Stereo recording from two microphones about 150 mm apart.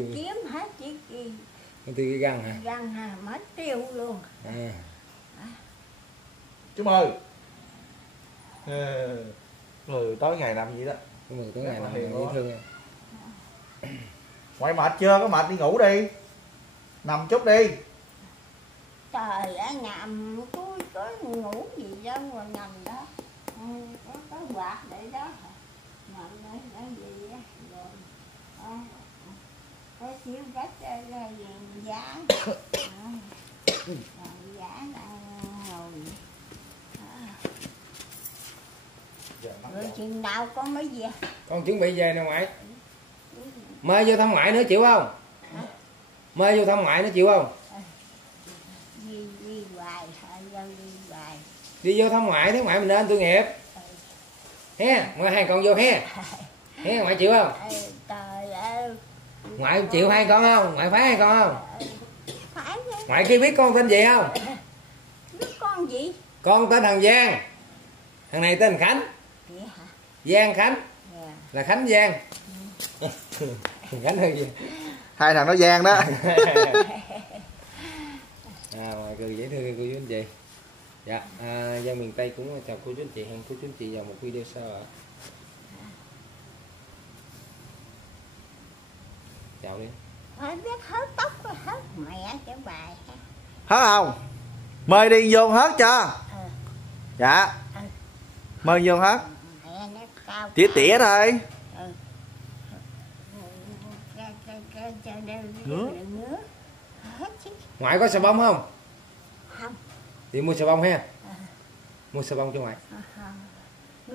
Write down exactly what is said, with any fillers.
kiếm hết chiếc gì thì cái găng hả? Găng hả, mất tiêu luôn. À. À. Chú mời. Ừ. Rồi tối ngày làm gì đó. Chú mời tối ngày làm gì dễ thương. Ngoại mệt chưa? Có mệt đi ngủ đi. Nằm chút đi. Trời ơi, nằm tôi có ngủ gì đâu mà nằm đó. Có có quạt để đó. Nằm đây là gì á. Rồi. À. Có chiếu đất vàng giá. Giá đang ngồi. Rồi chừng nào con mới về? Con chuẩn bị về nè ngoại. Mời vô thăm ngoại nữa chịu không? Hả? Mời vô thăm ngoại nữa chịu không? Đi đi hoài, đi hoài. Đi vô thăm ngoại, thấy ngoại mình nên tội nghiệp. He, ngoại hai con vô he. He, ngoại chịu không? Trời ơi. Ngoại chịu hai con không? Ngoại phái hai con không? Phải. Ngoại kia biết con tên gì không? Biết con gì? Con tên thằng Giang. Thằng này tên Khánh. Vậy hả? Giang Khánh. Yeah. Là Khánh Giang. Ừ. Khánh hơn gì? Hai thằng nó Giang đó. À, ngoại cười dễ thương cô chú anh chị. Dạ, à, Giang miền Tây cũng chào cô chú anh chị, hẹn cô chú anh chị vào một video sau ạ. Chào đi. Thôi biết hết tóc rồi, hết mẹ cái bài. Hết không? Mời đi vô hết cho. Ừ. Dạ. Ừ. Mời vô hết. Mẹ nó cao. Tỉa tỉa thôi. Ừ. Ngứa. Ngoại có xà bông không? Không. Thì mua xà bông ha. Ừ. Mua xà bông cho ngoại.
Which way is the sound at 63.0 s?
75° right (ahead or behind).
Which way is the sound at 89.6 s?
55° right (ahead or behind).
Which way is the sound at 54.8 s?
55° right (ahead or behind).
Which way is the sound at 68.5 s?
55° right (ahead or behind).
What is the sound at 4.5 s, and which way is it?
Speech, 65° right (ahead or behind).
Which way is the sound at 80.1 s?
75° right (ahead or behind).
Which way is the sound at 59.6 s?
90° right.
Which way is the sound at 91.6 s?
5° left (ahead or behind).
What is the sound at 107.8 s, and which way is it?
Speech, 65° right (ahead or behind).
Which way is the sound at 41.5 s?
60° right (ahead or behind).